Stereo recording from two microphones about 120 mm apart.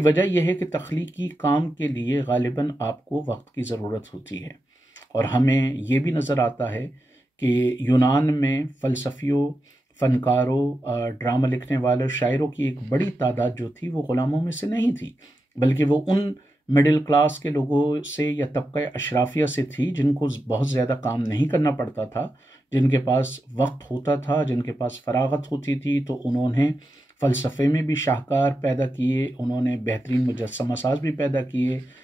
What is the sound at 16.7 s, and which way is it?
Speech, 20° left (ahead or behind).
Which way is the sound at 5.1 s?
25° left (ahead or behind).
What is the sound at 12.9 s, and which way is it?
Speech, 20° left (ahead or behind).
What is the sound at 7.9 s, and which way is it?
Speech, 30° left (ahead or behind).